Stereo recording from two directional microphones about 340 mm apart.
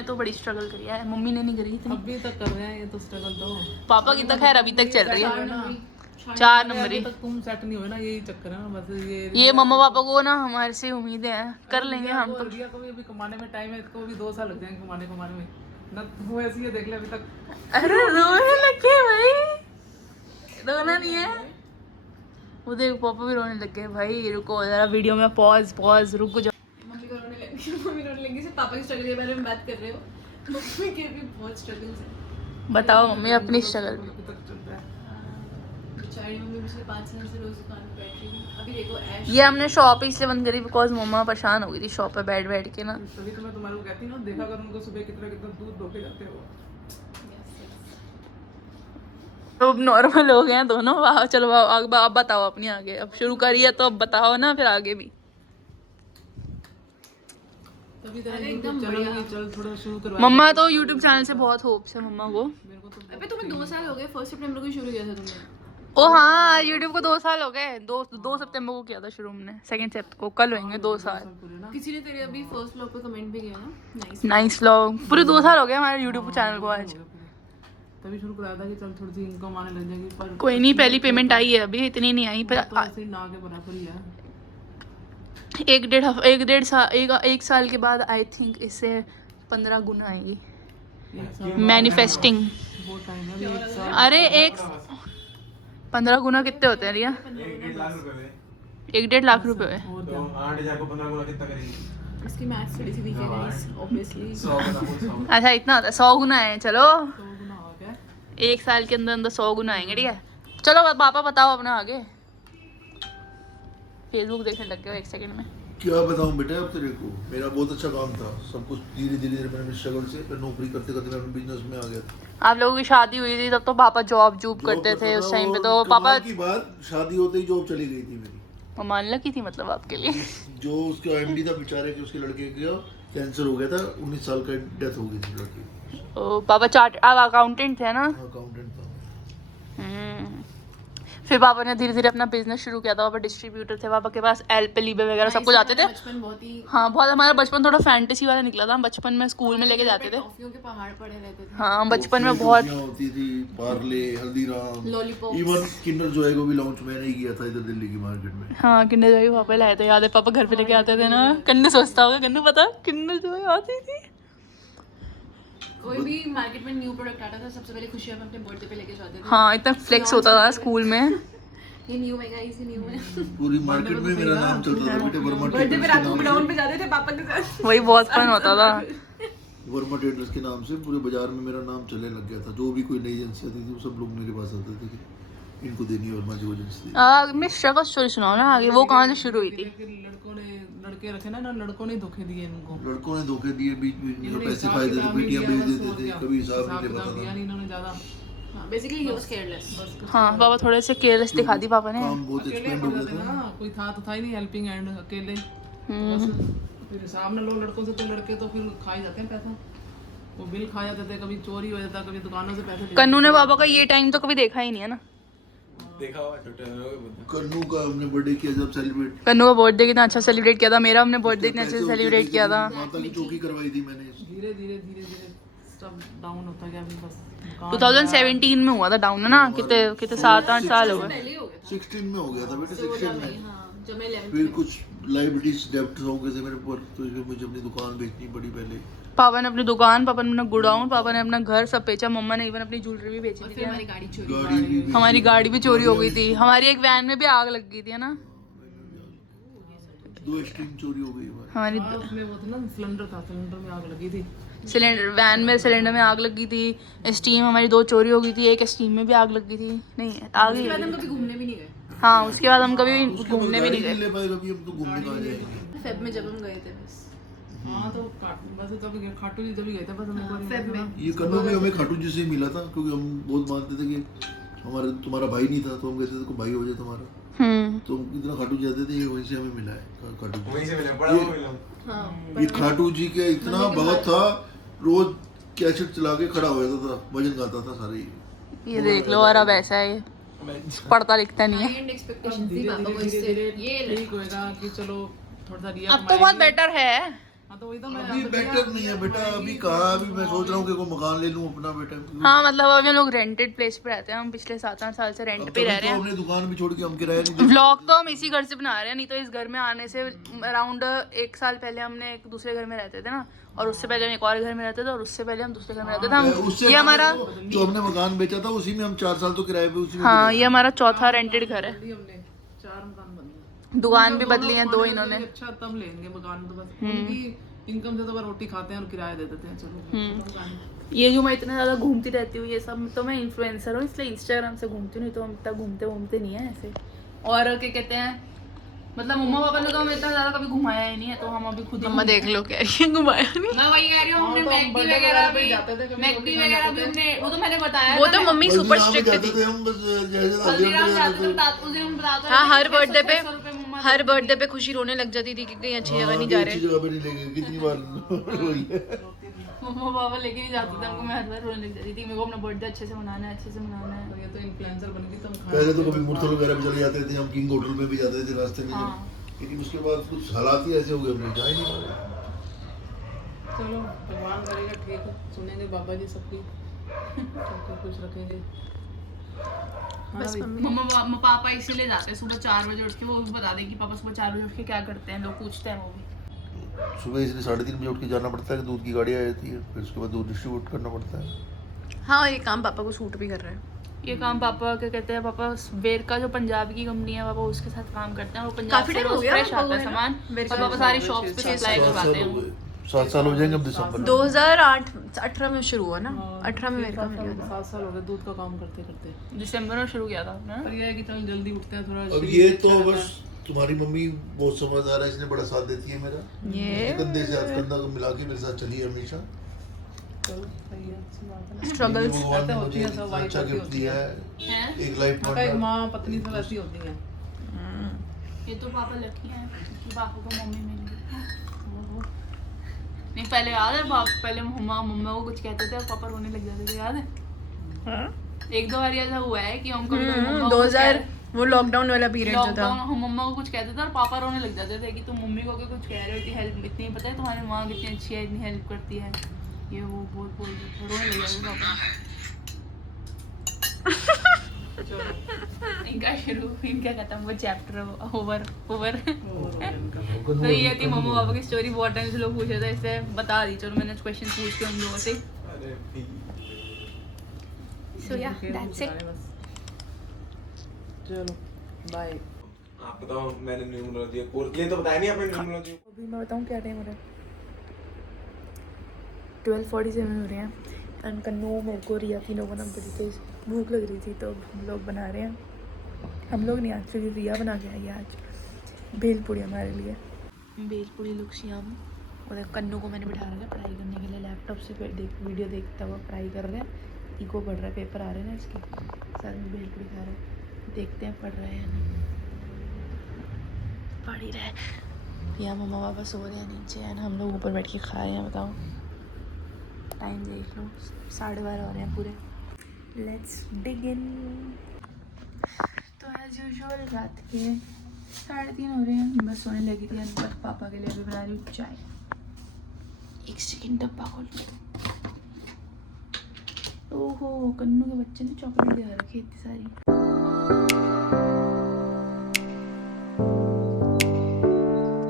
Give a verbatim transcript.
तो बड़ी स्ट्रगल करी है, मम्मी ने नहीं करी इतनी। अभी तक कर रहे हैं ये तो स्ट्रगल तो। पापा की तो खैर अभी तक चल रही है। चार नंबर ही तक तुम सेट नहीं हुए ना, यही चक्कर है बस। ये ये मम्मा पापा को ना हमारे से उम्मीद है, कर लेंगे हम तो। रिया को भी अभी कमाने में टाइम है, इसको भी दो साल लग जाएंगे कमाने कमाने में ना। वो ऐसी है देख ले अभी तक। अरे रोने लगे भाई, रोना नहीं है। वो देख पापा भी रोने लग गए। भाई रुको जरा, वीडियो में पॉज पॉज रुक जाओ। मम्मी को रोने लगी, मम्मी रोने लगी। सिर्फ पापा की स्ट्रगल के बारे में बात कर रहे हो, मम्मी के भी बहुत स्ट्रगल्स है। बताओ मम्मी अपनी स्ट्रगल। बेचारी मम्मी पिछले पाँच साल से रोज दुकान पे बैठ रही है। अभी देखो ऐश, ये हमने शॉप इसलिए बंद करी बिकॉज मम्मा परेशान हो गई थी शॉप पे बैठ बैठ के ना। तभी तो मैं तुम्हारे को कहती हूं ना, देखा कर उनको सुबह कितना कितना दूध दो के जाते हो। तो नॉर्मल हो गए हैं दोनों। वाह चलो अब आप बताओ अपनी आगे। अब शुरू करिए तो अब बताओ ना फिर आगे भी। मम्मा तो यूट्यूब चैनल से बहुत होप्स है मम्मा को। अबे तुम्हें दो साल हो गए, फर्स्ट सितंबर को शुरू किया था तुमने। ओ हाँ यूट्यूब को दो साल हो गए। दो दो सितंबर को किया था शुरू हमने, सेकंड सितंबर को कल होंगे दो साल। किसी ने तेरे अभी फर्स्ट व्लॉग पे कमेंट भी किया ना, नाइस नाइस व्लॉग। पूरे दो साल हो गए हमारे यूट्यूब चैनल को आज। तभी शुरू करा था कि चल थोड़ी सी इनकम आने लग जाएगी, पर कोई नहीं, पहली पेमेंट आई है अभी, इतनी नहीं आई। पर तो ऐसे ना के बराबर ही है। एक डेढ़ एक डेढ़ साल एक एक साल के बाद आई थिंक इससे पंद्रह गुना आएगी मैनिफेस्टिंग। अरे एक पंद्रह गुना कितने होते हैं रिया? एक डेढ़ लाख रुपए हुए। आठ हजार को पंद्रह गुना कितना करेगी? इसकी मैथ्स थोड़ी सी वीक है गाइस ऑब्वियसली। अच्छा इतना होता है, सौ गुना है। चलो एक साल के अंदर अंदर सौ गुना आएंगे। ठीक है चलो पापा बताओ अपना आगे। फेसबुक देखने लग गए एक सेकंड में। क्या बताऊं बेटा अब तेरे को, मेरा बहुत अच्छा काम था, सब कुछ धीरे धीरे धीरे मैंने स्ट्रगल से फिर नौकरी करते करते मैं बिजनेस में आ गया था। आप लोगों की शादी हुई थी तब तो पापा जॉब जॉब करते थे उस टाइम पे। तो पापा की बात, शादी होते ही जॉब चली गई थी मेरी। मान लगी थी मतलब आपके लिए। जो उसका एमडी था बेचारे के, उसके लड़के का कैंसर हो गया था, उन्नीस साल का डेथ हो गई थी लड़की। ओ पापा चार्ट अकाउंटेंट थे ना? अकाउंटेंट था। फिर पापा ने धीरे धीरे अपना बिजनेस शुरू किया था। पापा डिस्ट्रीब्यूटर थे, पापा के पास एल पे लीबे वगैरह सब कुछ आते थे। बहुत ही हाँ बहुत हमारा बचपन थोड़ा फैंटेसी वाला निकला था। हम बचपन में स्कूल में लेके जाते थे, टॉफियों के पहाड़ पड़े रहते थे। हाँ बचपन में बहुत होती थी, Parle, Haldiram, lollipop, even Kinder Joy को भी लॉन्च मैंने ही किया था इधर दिल्ली की मार्केट में। हाँ किंडर जॉय पापा लाए थे, याद है? पापा घर पे लेके आते थे ना। कन्नू सोचता होगा, कन्नू पता किंडर जॉय आती थी। कोई भी मार्केट में न्यू प्रोडक्ट आता था सबसे पहले खुशियां में अपने बर्थडे पे लेके जाते थे। हाँ इतना फ्लेक्स होता था स्कूल में। ये न्यू है गाइस, ये न्यू है। पूरी मार्केट में मेरा नाम चलता था बेटे। वर्मा बर्थडे पे रात को ग्राउंड पे जाते थे पापा के साथ, वही बहुत फन होता था। वर्मा ट्रेडर्स के नाम से पूरे बाजार में मेरा नाम चलने लग गया था। जो भी कोई नई एजेंसी आती थी वो सब लोग मेरे पास आते थे कि इनको देनी है वर्मा जी एजेंसी। आ मैं स्ट्रगल स्टोरी सुनाओ ना आगे, वो कहां से शुरू हुई थी? लड़कों ने लड़के रखे ना ना लड़कों ने धोखे दिए इनको। लड़कों ने धोखे दिए, बीच बीच में पैसे फायदे थे, बेटियां भेज देते थे, कभी हिसाब नहीं ले पाता था। इन्होंने ज्यादा बेसिकली ही वाज केयरलेस। हाँ पापा थोड़े से केयरलेस दिखा दी पापा ने। काम बहुत एक्सपेंड हो गया था ना, कोई था तो था ही नहीं हेल्पिंग हैंड, अकेले। फिर सामने लो लड़कों से, तो लड़के तो फिर खा ही जाते हैं पैसा। वो बिल खा जाते थे, कभी चोरी हो जाता, कभी दुकानों से पैसे। कन्नू ने पापा का ये टाइम तो कभी देखा ही नहीं है ना? देखा हुआ छोटे में। कन्नू का हमने बर्थडे किया जब सेलिब्रेट। कन्नू का बर्थडे कितना अच्छा सेलिब्रेट किया था। मेरा हमने बर्थडे इतना अच्छे से सेलिब्रेट किया था। माता की चौकी करवाई थी मैंने। धीरे धीरे धीरे धीरे सब डाउन होता गया। फिर बस दो हज़ार सत्रह में हुआ था डाउन ना। कितने कितने सात आठ साल हो गए। सोलह में हो गया था बेटे, सोलह में। हां जब मैं ग्यारह फिर कुछ लायबिलिटीज डेब्ट्स हो गए थे मेरे ऊपर, तो इसलिए मुझे अपनी दुकान बेचनी पड़ी पहले। पापा ने अपनी दुकान, पापा ने अपना गोडाउन, पापा ने अपना घर सब बेचा। मम्मा ने इवन अपनी ज्वेलरी भी बेची थी। हमारी गाड़ी चोरी गाड़ी हमारी गाड़ी भी चोरी हो गई थी। हमारी एक वैन में भी आग लग गई थी ना। दो स्ट्रिंग चोरी हो गई हमारी। उसमें वो था ना सिलेंडर था, सिलेंडर में आग लगी थी। सिलेंडर वैन में सिलेंडर में आग लग गई थी। स्टीम हमारी दो चोरी हो गई थी, एक स्टीम में भी आग लग गई थी। नहीं आग उसके बाद हम कभी घूमने भी नहीं गए। हाँ उसके बाद हम कभी घूमने भी नहीं गए। फेब में जब हम गए थे बस। हाँ तो बस तो अभी खाटू जी जब गए थे बस हम एक बार फेब में। ये कन्नू भी हमें खाटू जी से मिला था, क्योंकि हम बहुत मानते थे कि हमारे तुम्हारा भाई नहीं था तो हम कहते थे को भाई हो जाए तुम्हारा। तो हम इतना खाटू जाते थे, वहीं से हमें मिला है खाटू जी, वहीं से मिला, बड़ा वो मिला। हाँ, ये खाटू जी के इतना बहुत था, रोज कैसेट चला के खड़ा हो जाता था, भजन गाता था सारे। ये देख लो, और अब ऐसा है पढ़ता लिखता नहीं है। एक्सपेक्टेशन थी पापा को इससे, ये ठीक होएगा कि चलो थोड़ा सा रिया। अब तो बहुत बेटर है। हाँ तो वही तो मैं अभी बेटर नहीं है बेटा, अभी कहाँ, अभी मैं सोच रहा हूँ कि कोई मकान ले लूँ अपना बेटा। हाँ मतलब अभी हम लोग रेंटेड प्लेस पे रहते हैं, हम पिछले सात आठ साल से रेंट पे रह रहे हैं। अपनी दुकान भी छोड़ के हम किराया नहीं। व्लॉग तो हम इसी घर से बना रहे हैं, नहीं तो इस घर में आने से अराउंड एक साल पहले हमने एक दूसरे घर में रहते थे ना, और उससे पहले हम एक और घर में रहते थे, और उससे पहले हम दूसरे घर में रहते थे। हम ये हमारा जो हमने मकान बेचा था उसी में हम चार साल तो किराए पे उसी में। हाँ ये हमारा चौथा रेंटेड घर है। चार मकान बदले, दुकान भी बदली है दो इन्होंने। अच्छा तब लेंगे मकान, तो बस उनकी इनकम से तो रोटी खाते हैं और किराया दे देते हैं। चलो ये जो मैं इतना ज्यादा घूमती रहती हूँ, ये सब तो मैं इन्फ्लुएंसर हूँ इसलिए इंस्टाग्राम से घूमती हूँ, नहीं तो हम इतना घूमते घूमते नहीं है ऐसे। और क्या कहते हैं, मतलब मम्मा पापा ने तो हमें इतना ज्यादा कभी घुमाया ही नहीं है, तो हम अभी खुद मम्मा देख लो कह रही है घुमाया नहीं। मैं वही कह रही हूँ, हमने मैकडी वगैरह भी मैकडी वगैरह भी हमने, वो तो मैंने बताया, वो तो मम्मी सुपर स्ट्रिक्ट थी। हाँ हर बर्थडे पे हर बर्थडे पे खुशी रोने लग जाती थी कि कहीं अच्छी जगह नहीं जा रहे। कितनी बार मम्मा पापा लेके नहीं जाते थे हमको, मैं हर बार रोने लग जाती थी। मेरे को अपना बर्थडे अच्छे से मनाना है, अच्छे से मनाना है। ये तो इन्फ्लुएंसर बन गई तुम। पहले तो कभी मूर्ति वगैरह पे चले जाते थे हम, किंग होटल में भी जाते थे रास्ते में, लेकिन उसके बाद कुछ हालात ही ऐसे हो गए, हमने जा ही नहीं पाए। चलो भगवान करेगा ठीक, सुनेंगे बाबा जी सबकी, सबको खुश रखेंगे। बस मम्मा पापा इसीलिए जाते हैं सुबह चार बजे उठ के, वो भी बता दें कि पापा सुबह चार बजे उठ के क्या करते हैं, लोग पूछते हैं। वो भी सुबह इसलिए साढ़े तीन बजे उठ के जाना पड़ता है कि दूध की गाड़ी आ जाती है, फिर उसके बाद दूध डिस्ट्रीब्यूट करना पड़ता है। हाँ ये काम पापा को सूट भी कर रहा है। ये काम पापा क्या कहते हैं, पापा वेर का जो पंजाब की कंपनी है पापा उसके साथ काम करते हैं। वो पंजाब से फ्रेश आता है सामान, पापा सारी शॉप्स पे सप्लाई करवाते हैं। सात साल हो जाएंगे अब दिसंबर में। दो हज़ार आठ अठारह में शुरू हुआ ना, अठारह में मेरे काम किया था। सात साल हो गए दूध का काम करते करते, दिसंबर में शुरू किया था ना। पर ये है कि चल जल्दी उठते हैं थोड़ा। अब ये तो बस तुम्हारी मम्मी बहुत समझदार है, इसने बड़ा साथ देती है मेरा। ये कंधे से हाथ कंधा को मिला के मेरे साथ चली है हमेशा। स्ट्रगल्स होती है सब, अच्छा गिफ्ट दिया है, एक लाइफ पार्टनर। माँ पत्नी से ऐसी होती है। ये तो पापा लकी हैं कि पापा को मम्मी मिल गई। नहीं पहले याद है बाप, पहले मम्मा मम्मा को कुछ कहते थे और पापा रोने लग जाते थे, याद है? हाँ? एक दो बार ऐसा हुआ है कि हम कभी दो हज़ार वो लॉकडाउन वाला पीरियड जो था, हम मम्मा को कुछ कहते थे और पापा रोने लग जाते थे कि तुम मम्मी को कुछ कह रहे हो, इतनी हेल्प इतनी पता है तुम्हारी माँ कितनी अच्छी है, इतनी हेल्प करती है, ये वो बोल बोल रोने लग जाते पापा। इनका शुरू इनका खत्म, वो चैप्टर ओवर ओवर। तो ये थी मम्मा पापा की स्टोरी। बहुत टाइम से लोग पूछ रहे थे, इससे बता दी, चलो मैंने क्वेश्चन पूछ के उन लोगों से। सो या दैट्स इट, चलो बाय। आप बताओ, मैंने न्यूमरोलॉजी कोर्स ये तो बताया नहीं आपने न्यूमरोलॉजी। अभी मैं बताऊं क्या टाइम हो रहा है, ट्वेल्व फोर्टी सेवन हो रहे हैं। एंड कन्नू मेरे को रिया तीनों को ना बड़ी तेज भूख लग रही थी, तो हम लोग बना रहे हैं, हम लोग नहीं एक्चुअली रिया बना के आई है आज भेलपूड़ी हमारे लिए। भेलपूड़ी लुक्सियाम, और कन्नू को मैंने बिठा रखा है पढ़ाई करने के लिए, लैपटॉप से देख वीडियो देखता हुआ पढ़ाई कर रहे हैं। इको पढ़ रहा है, पेपर आ रहे हैं ना इसके, साथ में भेलपूड़ी खा रहे हैं, देखते हैं पढ़ रहे हैं या नहीं। पढ़ ही रहे। यहाँ मम्मा पापा सो रहे हैं नीचे, है ना, हम लोग ऊपर बैठ के खा रहे हैं। बताओ टाइम देख लो, साढ़े बारह हो रहे हैं पूरे। लेट्स डिग इन। तो एज यूजुअल रात के साढ़े तीन हो रहे हैं, बस सोने लगी थी। बस पापा के लिए अभी बना रही हूँ चाय। एक सेकेंड डब्बा खोल। ओहो, कन्नू के बच्चे ने चॉकलेट दे रखी इतनी सारी।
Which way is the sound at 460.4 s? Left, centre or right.
Centre.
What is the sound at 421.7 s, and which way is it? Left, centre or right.
A woman's voice, centre.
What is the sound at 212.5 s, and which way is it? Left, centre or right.
Speech, centre.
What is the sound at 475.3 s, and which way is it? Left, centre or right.
A woman's voice, centre.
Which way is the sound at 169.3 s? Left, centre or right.
Centre.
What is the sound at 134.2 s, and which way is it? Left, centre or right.
Speech, centre.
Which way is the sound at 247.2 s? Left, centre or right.
Centre.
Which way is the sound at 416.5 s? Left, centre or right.
Centre.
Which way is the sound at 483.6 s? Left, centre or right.
Centre.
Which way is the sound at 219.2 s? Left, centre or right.
Centre.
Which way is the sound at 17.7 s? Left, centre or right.
Centre.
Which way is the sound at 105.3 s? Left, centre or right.
Centre.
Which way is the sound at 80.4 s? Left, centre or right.
Centre.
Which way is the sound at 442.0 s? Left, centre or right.
Centre.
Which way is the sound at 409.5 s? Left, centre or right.
Centre.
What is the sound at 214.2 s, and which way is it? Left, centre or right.
A woman's voice, centre.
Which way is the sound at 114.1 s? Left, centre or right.
Centre.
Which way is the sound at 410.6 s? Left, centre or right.
Left.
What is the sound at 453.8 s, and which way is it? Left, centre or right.
Music, centre.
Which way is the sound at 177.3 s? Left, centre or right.
Centre.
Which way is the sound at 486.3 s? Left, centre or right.
Centre.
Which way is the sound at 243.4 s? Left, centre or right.
Left.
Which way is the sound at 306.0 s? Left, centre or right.
Left.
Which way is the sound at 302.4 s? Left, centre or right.
Centre.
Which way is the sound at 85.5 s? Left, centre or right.
Centre.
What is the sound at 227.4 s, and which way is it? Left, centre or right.
A woman's voice, centre.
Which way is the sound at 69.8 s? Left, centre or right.
Centre.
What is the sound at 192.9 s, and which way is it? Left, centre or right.
Speech, left.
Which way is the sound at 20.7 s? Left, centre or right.
Centre.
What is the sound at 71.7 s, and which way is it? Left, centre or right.
A woman's voice, left.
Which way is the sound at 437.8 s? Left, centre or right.
Centre.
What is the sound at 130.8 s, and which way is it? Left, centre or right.
A man's voice, left.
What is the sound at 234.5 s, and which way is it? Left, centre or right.
A man's voice, centre.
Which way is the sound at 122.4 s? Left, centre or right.
Centre.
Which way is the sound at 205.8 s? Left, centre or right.
Centre.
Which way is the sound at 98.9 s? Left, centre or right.
Centre.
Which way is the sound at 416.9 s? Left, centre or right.
Centre.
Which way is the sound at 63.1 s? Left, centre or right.
Left.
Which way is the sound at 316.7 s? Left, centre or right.
Centre.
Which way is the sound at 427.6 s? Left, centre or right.
Centre.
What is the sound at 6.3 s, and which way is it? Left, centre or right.
A woman's voice, centre.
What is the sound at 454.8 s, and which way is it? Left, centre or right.
Speech, centre.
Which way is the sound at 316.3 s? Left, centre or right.
Left.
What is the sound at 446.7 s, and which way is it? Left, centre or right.
Speech, centre.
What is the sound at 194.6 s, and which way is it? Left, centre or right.
Speech, right.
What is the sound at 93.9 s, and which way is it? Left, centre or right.
A woman's voice, centre.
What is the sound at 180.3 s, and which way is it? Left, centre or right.
A woman's voice, centre.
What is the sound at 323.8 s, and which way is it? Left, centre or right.
Speech, centre.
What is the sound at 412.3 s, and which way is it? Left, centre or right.
Speech, right.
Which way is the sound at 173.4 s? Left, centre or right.
Left.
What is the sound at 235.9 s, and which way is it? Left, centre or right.
A man's voice, centre.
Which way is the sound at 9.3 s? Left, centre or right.
Centre.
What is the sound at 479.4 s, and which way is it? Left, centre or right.
A woman's voice, centre.